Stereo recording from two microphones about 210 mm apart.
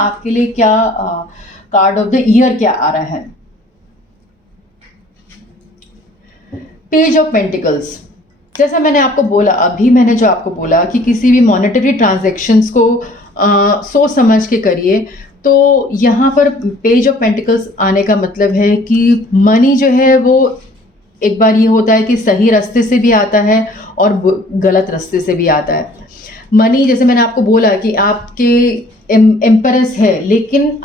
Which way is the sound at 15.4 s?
40° left (ahead or behind).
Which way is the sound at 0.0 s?
35° left (ahead or behind).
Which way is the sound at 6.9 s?
40° left (ahead or behind).